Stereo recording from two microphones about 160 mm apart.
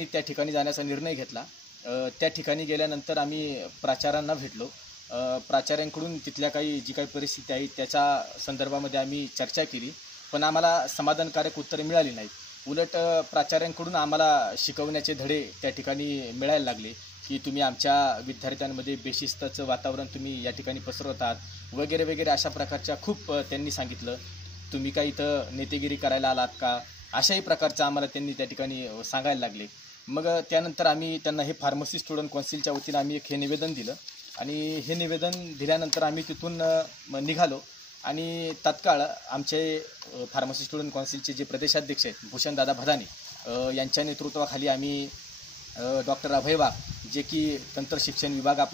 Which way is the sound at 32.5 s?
20° left (ahead or behind).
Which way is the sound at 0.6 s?
25° left (ahead or behind).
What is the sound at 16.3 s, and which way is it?
Speech, 25° left (ahead or behind).